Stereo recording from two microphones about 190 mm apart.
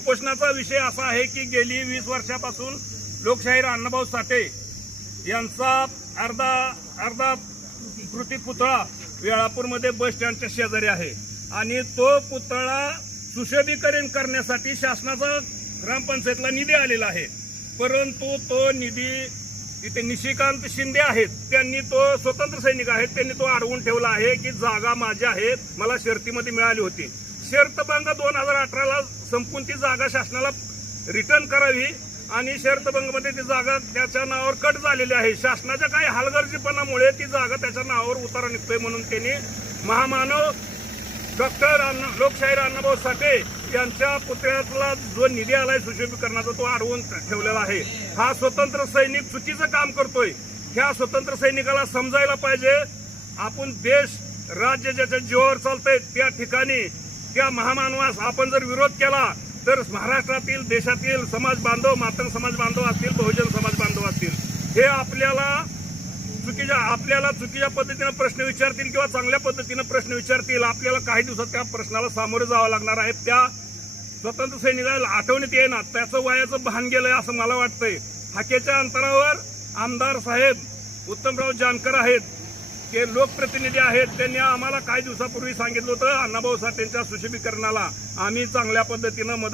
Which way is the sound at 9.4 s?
5° left (ahead or behind).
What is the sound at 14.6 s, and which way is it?
Speech, 30° right (ahead or behind).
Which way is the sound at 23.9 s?
5° left (ahead or behind).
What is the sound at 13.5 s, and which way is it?
Speech, 15° right (ahead or behind).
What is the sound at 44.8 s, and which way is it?
Speech, 5° right (ahead or behind).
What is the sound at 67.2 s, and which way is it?
Speech, 5° right (ahead or behind).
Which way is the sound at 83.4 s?
5° right (ahead or behind).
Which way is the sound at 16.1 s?
45° right (ahead or behind).